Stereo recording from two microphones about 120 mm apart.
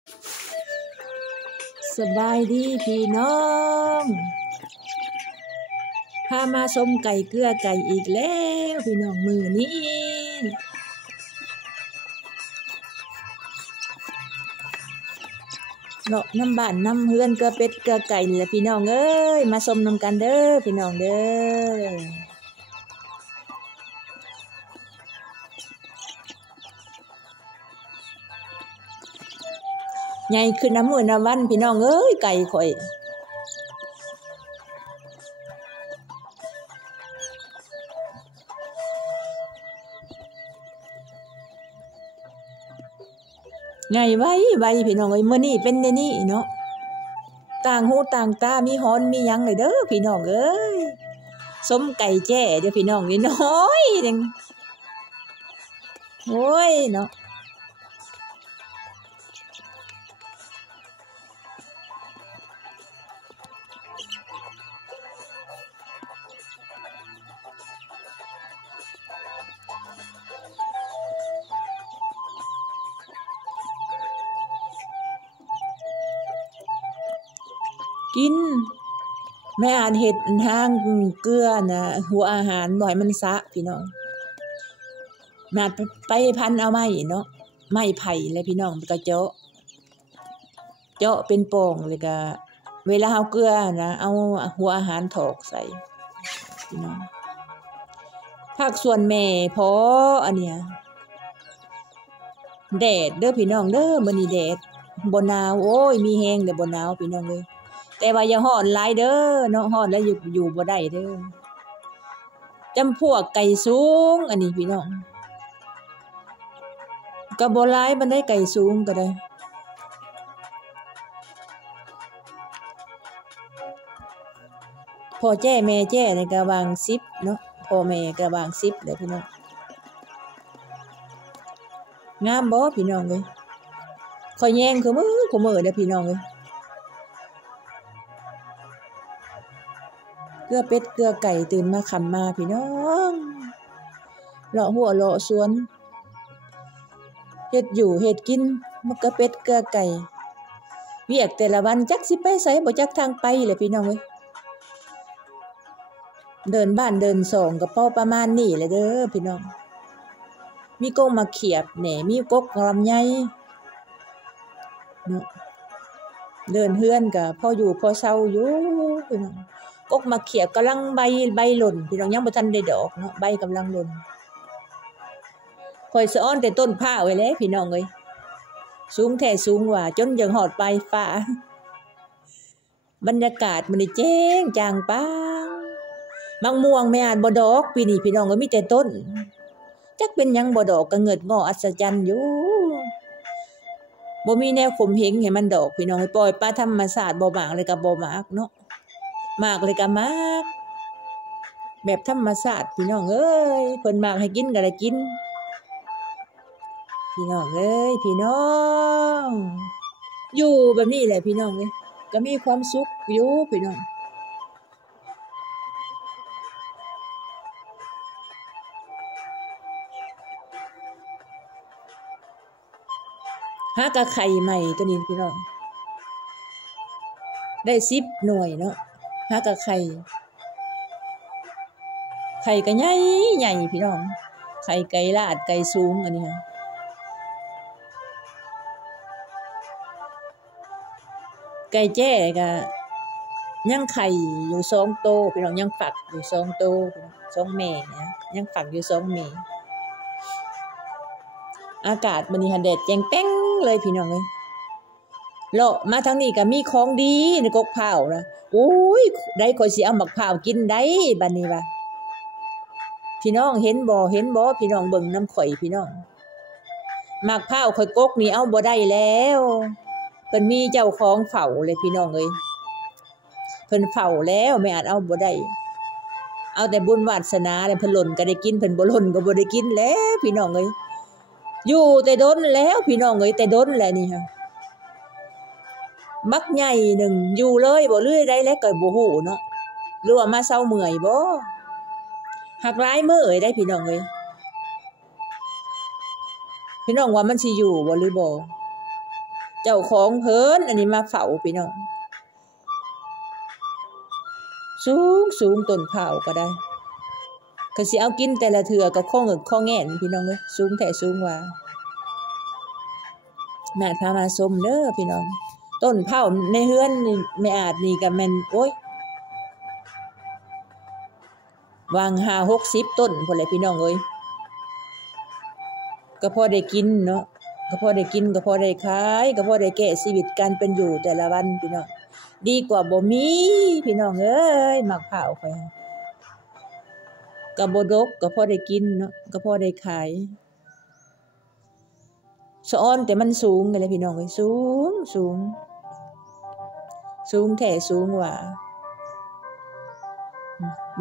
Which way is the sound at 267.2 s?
45° right (ahead or behind).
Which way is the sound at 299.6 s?
45° right (ahead or behind).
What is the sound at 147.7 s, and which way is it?
Speech, 40° right (ahead or behind).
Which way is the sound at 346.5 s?
35° left (ahead or behind).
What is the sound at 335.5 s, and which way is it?
Music, 35° left (ahead or behind).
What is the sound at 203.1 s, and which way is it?
Speech, 40° right (ahead or behind).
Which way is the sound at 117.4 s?
55° right (ahead or behind).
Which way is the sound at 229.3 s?
60° right (ahead or behind).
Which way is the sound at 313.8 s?
50° right (ahead or behind).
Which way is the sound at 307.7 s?
50° right (ahead or behind).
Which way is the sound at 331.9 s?
35° left (ahead or behind).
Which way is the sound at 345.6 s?
25° left (ahead or behind).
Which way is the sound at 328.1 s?
45° right (ahead or behind).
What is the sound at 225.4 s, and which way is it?
Music, 45° left (ahead or behind).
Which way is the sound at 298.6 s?
35° left (ahead or behind).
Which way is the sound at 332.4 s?
50° right (ahead or behind).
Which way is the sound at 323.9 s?
35° left (ahead or behind).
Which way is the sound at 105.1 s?
50° right (ahead or behind).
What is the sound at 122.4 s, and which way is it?
Music, 40° left (ahead or behind).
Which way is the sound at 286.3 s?
50° right (ahead or behind).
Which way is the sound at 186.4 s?
50° right (ahead or behind).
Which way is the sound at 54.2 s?
50° left (ahead or behind).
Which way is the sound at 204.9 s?
40° left (ahead or behind).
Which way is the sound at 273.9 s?
45° right (ahead or behind).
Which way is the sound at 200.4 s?
45° left (ahead or behind).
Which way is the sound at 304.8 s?
45° right (ahead or behind).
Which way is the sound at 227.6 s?
55° right (ahead or behind).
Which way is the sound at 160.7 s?
45° right (ahead or behind).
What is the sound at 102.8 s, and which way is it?
Speech, 55° right (ahead or behind).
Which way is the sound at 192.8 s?
45° left (ahead or behind).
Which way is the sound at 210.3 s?
45° right (ahead or behind).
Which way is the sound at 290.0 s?
45° right (ahead or behind).